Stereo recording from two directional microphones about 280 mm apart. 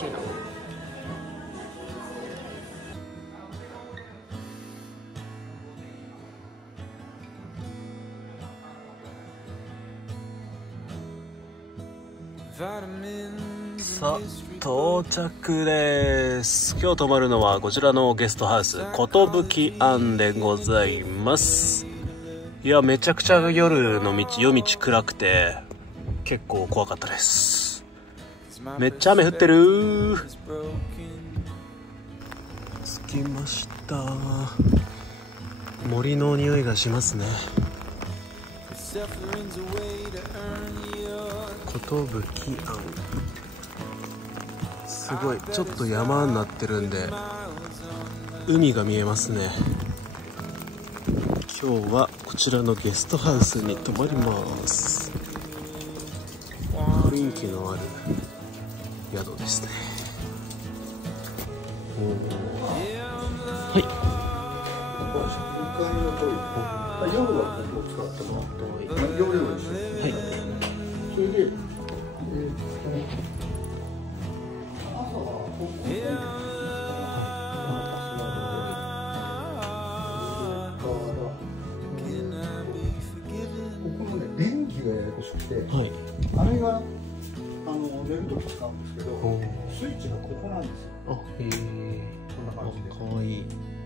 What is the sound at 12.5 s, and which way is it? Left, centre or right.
Music, centre.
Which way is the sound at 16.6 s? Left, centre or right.
Centre.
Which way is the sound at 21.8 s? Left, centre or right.
Centre.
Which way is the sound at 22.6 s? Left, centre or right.
Centre.